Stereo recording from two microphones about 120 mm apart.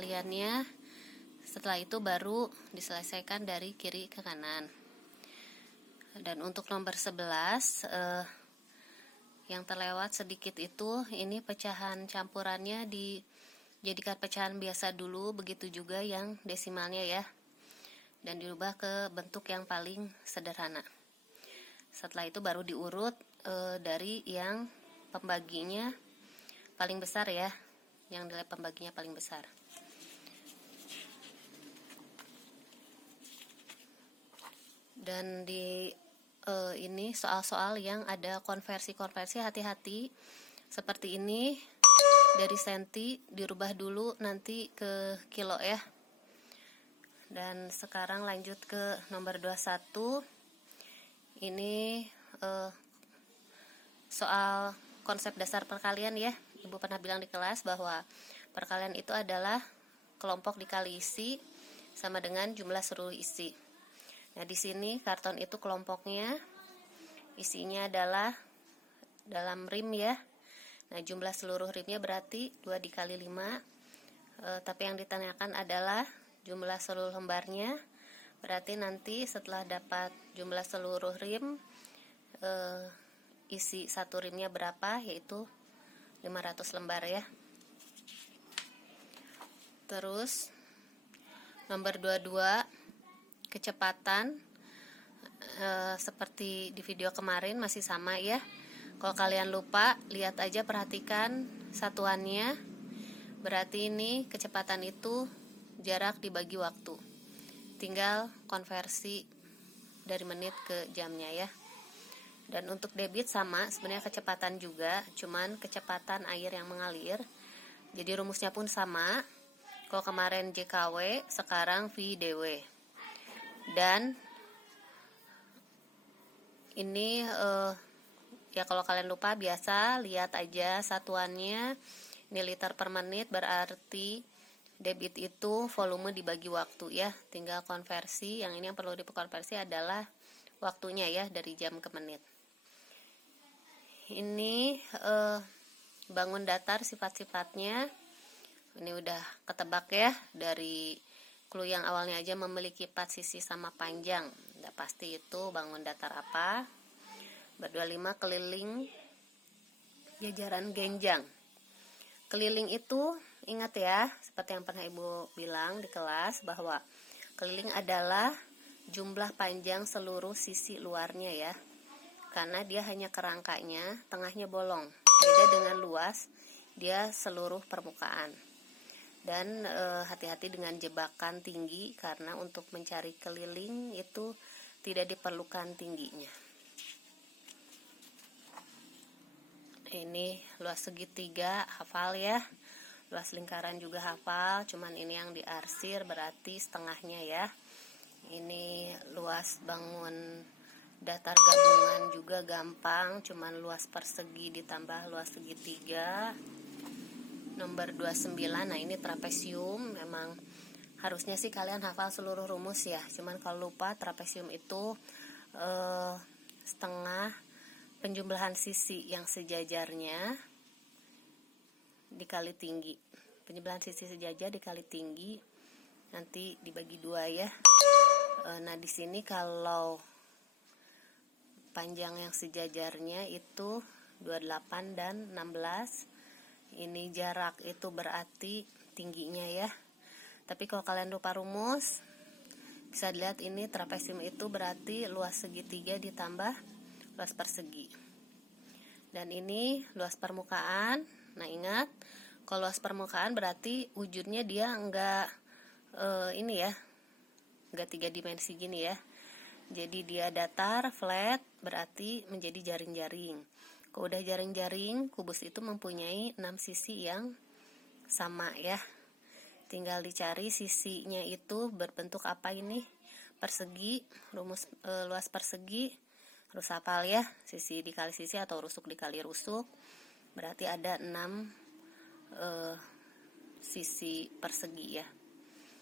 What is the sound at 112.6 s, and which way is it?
A woman's voice, 10° left (ahead or behind).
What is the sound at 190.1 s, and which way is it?
A woman's voice, 15° left (ahead or behind).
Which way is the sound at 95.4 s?
5° left (ahead or behind).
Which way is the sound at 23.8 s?
10° left (ahead or behind).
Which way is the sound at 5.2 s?
10° left (ahead or behind).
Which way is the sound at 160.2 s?
20° left (ahead or behind).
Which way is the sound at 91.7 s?
Centre (ahead or behind).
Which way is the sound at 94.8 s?
10° left (ahead or behind).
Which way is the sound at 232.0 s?
20° left (ahead or behind).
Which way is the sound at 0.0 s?
Centre (ahead or behind).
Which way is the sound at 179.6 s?
20° left (ahead or behind).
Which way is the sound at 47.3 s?
20° left (ahead or behind).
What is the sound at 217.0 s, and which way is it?
A woman's voice, 15° left (ahead or behind).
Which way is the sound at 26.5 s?
10° left (ahead or behind).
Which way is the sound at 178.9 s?
20° left (ahead or behind).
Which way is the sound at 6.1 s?
5° left (ahead or behind).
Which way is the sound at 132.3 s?
10° left (ahead or behind).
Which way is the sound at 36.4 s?
Centre (ahead or behind).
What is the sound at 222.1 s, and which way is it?
A woman's voice, 15° left (ahead or behind).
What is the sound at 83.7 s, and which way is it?
A woman's voice, 15° left (ahead or behind).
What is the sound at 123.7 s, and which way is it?
A woman's voice, 15° left (ahead or behind).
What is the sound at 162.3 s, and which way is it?
Speech, 20° left (ahead or behind).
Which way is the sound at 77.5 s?
15° left (ahead or behind).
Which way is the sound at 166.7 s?
20° left (ahead or behind).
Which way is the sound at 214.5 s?
15° left (ahead or behind).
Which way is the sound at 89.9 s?
Centre (ahead or behind).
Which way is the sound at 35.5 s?
15° left (ahead or behind).